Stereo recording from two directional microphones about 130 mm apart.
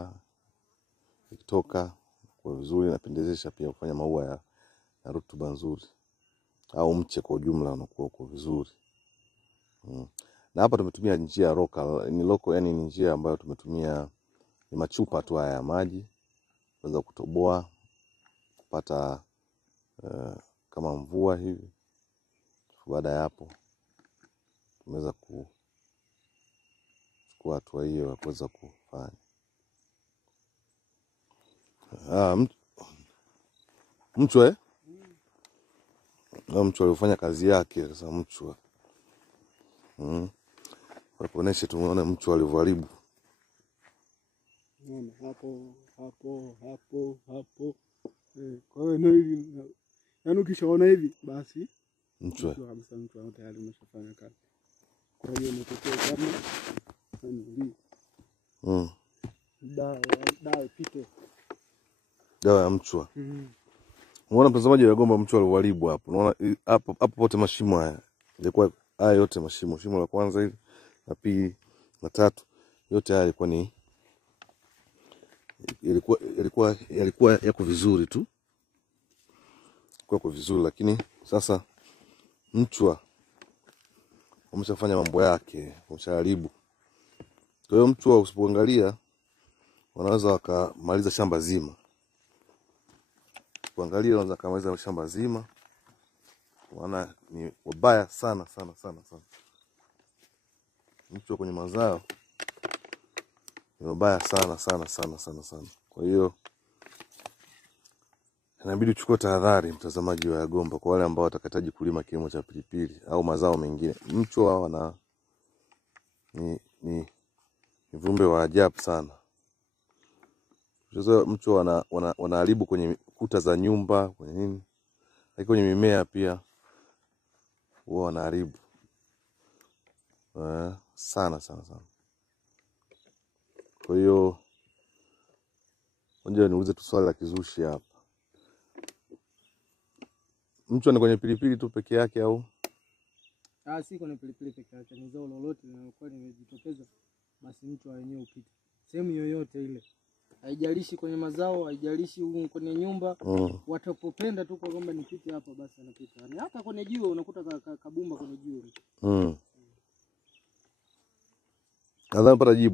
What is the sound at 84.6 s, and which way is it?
Speech, 40° left (ahead or behind).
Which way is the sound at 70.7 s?
5° left (ahead or behind).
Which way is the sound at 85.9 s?
30° left (ahead or behind).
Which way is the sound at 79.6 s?
30° left (ahead or behind).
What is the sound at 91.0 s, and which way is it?
Speech, 20° left (ahead or behind).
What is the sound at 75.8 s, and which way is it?
Speech, 35° left (ahead or behind).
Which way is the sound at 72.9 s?
40° left (ahead or behind).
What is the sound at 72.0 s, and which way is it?
Speech, 20° left (ahead or behind).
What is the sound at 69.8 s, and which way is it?
Speech, 5° left (ahead or behind).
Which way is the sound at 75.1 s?
40° left (ahead or behind).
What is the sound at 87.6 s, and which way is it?
Speech, 40° left (ahead or behind).